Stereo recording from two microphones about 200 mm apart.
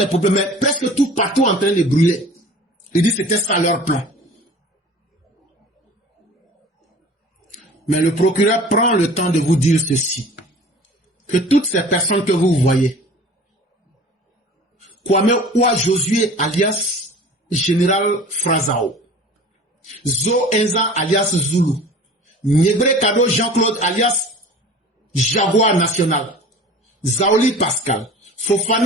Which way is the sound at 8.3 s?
40° left (ahead or behind).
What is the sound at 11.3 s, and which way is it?
A man's voice, 40° left (ahead or behind).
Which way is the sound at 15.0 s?
40° left (ahead or behind).